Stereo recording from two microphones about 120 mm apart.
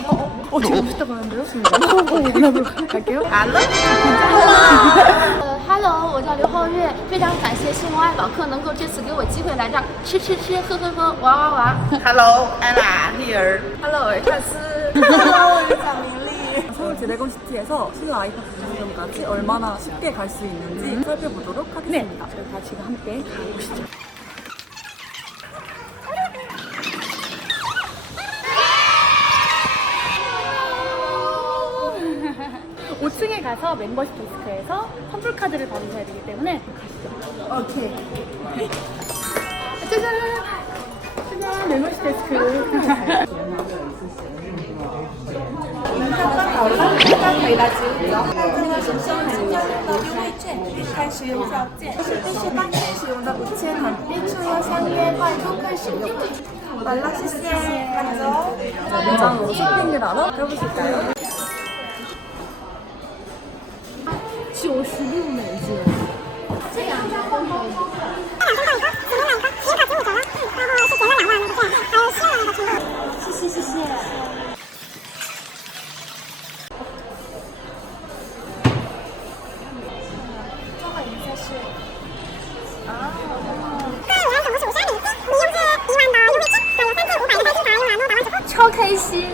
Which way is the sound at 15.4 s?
35° right (ahead or behind).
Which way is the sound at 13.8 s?
10° left (ahead or behind).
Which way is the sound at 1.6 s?
Centre (ahead or behind).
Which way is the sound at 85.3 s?
5° left (ahead or behind).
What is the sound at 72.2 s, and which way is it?
Chatter, 25° left (ahead or behind).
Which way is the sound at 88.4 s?
20° right (ahead or behind).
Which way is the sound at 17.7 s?
20° left (ahead or behind).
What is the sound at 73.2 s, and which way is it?
Chatter, 60° left (ahead or behind).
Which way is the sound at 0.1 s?
Centre (ahead or behind).